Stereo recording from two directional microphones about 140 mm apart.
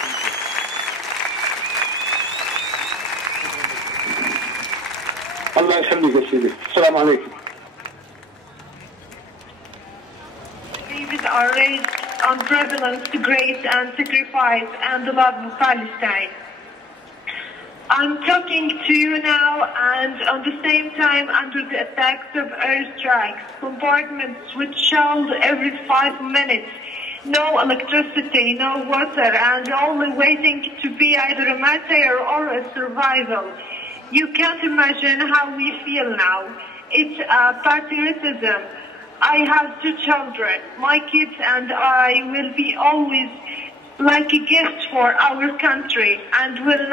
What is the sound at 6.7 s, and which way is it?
Speech, 40° right (ahead or behind).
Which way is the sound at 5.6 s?
40° right (ahead or behind).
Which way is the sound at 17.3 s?
5° right (ahead or behind).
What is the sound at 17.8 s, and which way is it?
A man's voice, centre (ahead or behind).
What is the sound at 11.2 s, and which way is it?
A man's voice, centre (ahead or behind).